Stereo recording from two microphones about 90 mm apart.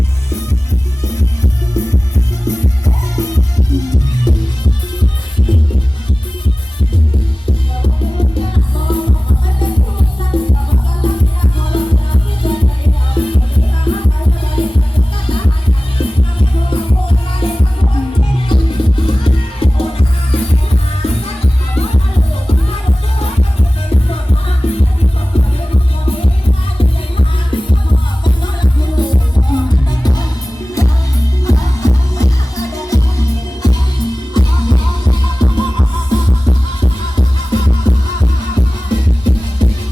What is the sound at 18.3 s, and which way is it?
Music, 70° left (ahead or behind).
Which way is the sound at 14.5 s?
75° left (ahead or behind).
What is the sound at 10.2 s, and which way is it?
Music, 75° left (ahead or behind).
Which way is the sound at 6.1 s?
70° left (ahead or behind).